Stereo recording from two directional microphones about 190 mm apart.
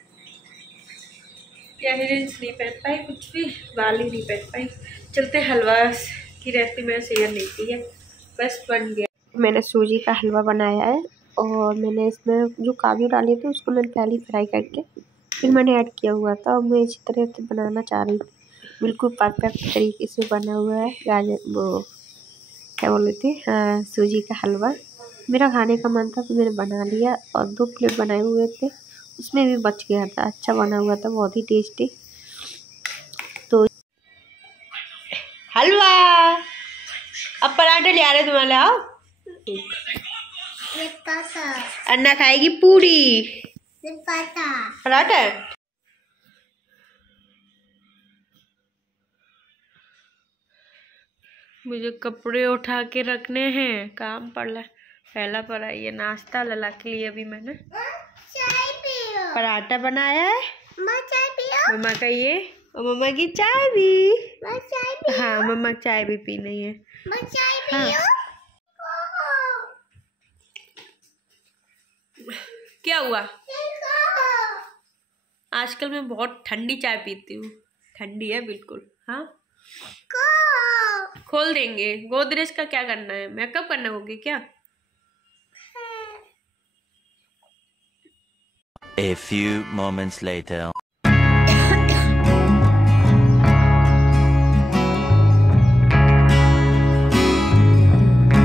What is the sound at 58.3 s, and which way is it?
Child singing, 75° left (ahead or behind).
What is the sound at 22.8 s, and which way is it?
Speech, 10° right (ahead or behind).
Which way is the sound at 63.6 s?
25° left (ahead or behind).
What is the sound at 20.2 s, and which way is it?
Speech, 20° right (ahead or behind).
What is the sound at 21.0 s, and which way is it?
Speech, 5° right (ahead or behind).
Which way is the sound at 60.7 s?
60° left (ahead or behind).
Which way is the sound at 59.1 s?
80° left.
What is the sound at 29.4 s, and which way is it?
Speech, 5° right (ahead or behind).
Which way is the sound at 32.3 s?
5° right (ahead or behind).